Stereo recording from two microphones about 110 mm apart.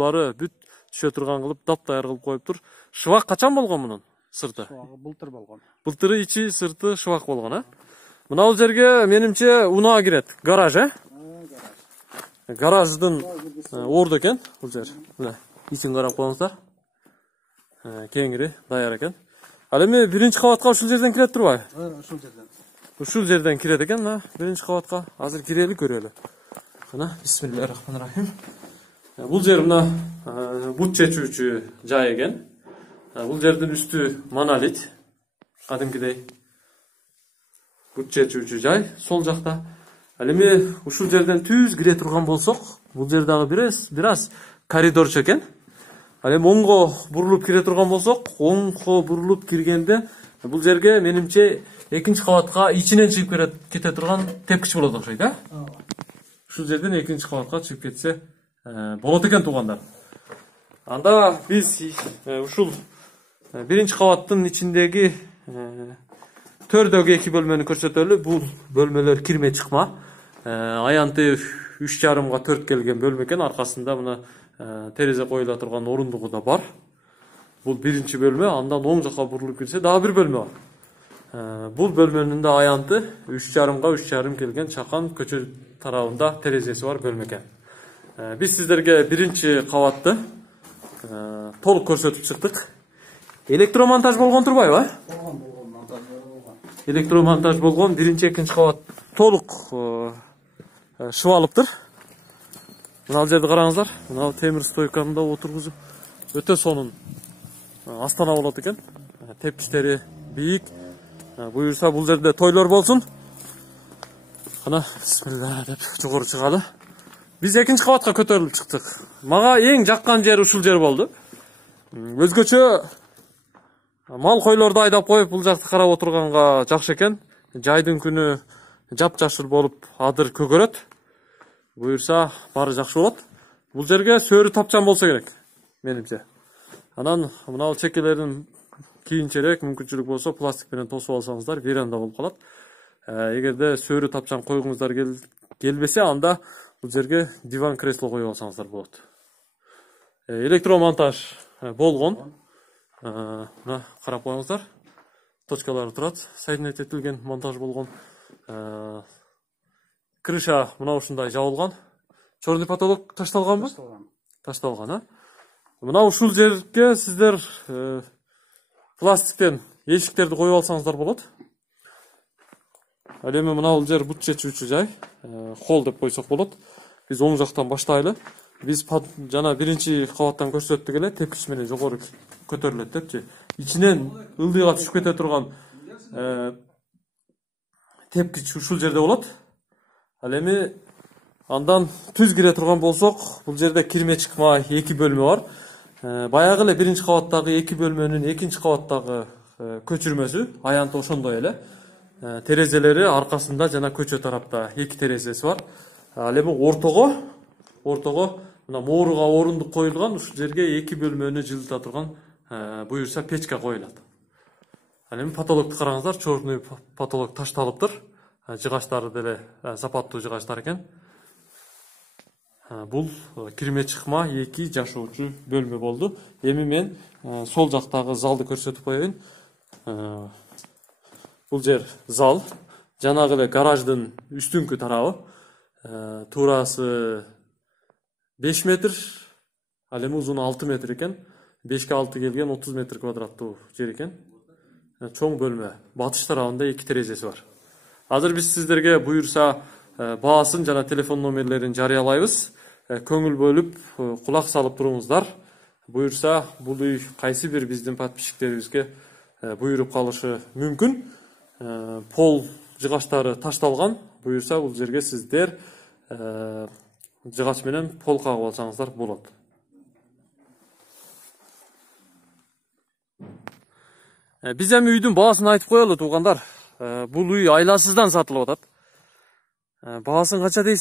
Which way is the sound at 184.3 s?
20° left (ahead or behind).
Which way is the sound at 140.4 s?
25° left (ahead or behind).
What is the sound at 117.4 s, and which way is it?
A man's voice, 25° left (ahead or behind).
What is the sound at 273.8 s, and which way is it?
Speech, 15° left (ahead or behind).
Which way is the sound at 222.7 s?
10° left (ahead or behind).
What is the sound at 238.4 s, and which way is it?
A man's voice, 30° left (ahead or behind).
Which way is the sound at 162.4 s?
45° left (ahead or behind).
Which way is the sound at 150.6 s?
Centre (ahead or behind).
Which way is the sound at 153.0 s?
20° left (ahead or behind).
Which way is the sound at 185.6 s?
30° left (ahead or behind).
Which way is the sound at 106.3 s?
40° left (ahead or behind).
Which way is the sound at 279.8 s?
20° left (ahead or behind).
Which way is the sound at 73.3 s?
15° left (ahead or behind).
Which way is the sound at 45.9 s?
15° left (ahead or behind).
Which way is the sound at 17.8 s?
25° left (ahead or behind).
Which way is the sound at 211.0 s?
10° left (ahead or behind).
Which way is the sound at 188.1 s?
25° left (ahead or behind).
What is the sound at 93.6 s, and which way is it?
Speech, 15° left (ahead or behind).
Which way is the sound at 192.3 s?
25° left (ahead or behind).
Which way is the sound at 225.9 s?
45° left (ahead or behind).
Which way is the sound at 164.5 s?
30° left (ahead or behind).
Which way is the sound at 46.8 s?
20° left (ahead or behind).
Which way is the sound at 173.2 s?
35° left (ahead or behind).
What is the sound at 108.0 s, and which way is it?
Speech, 20° left (ahead or behind).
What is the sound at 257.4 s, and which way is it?
Speech, 15° left (ahead or behind).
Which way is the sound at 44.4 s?
5° left (ahead or behind).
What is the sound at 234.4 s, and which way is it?
Speech, 35° left (ahead or behind).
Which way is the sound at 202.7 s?
15° left (ahead or behind).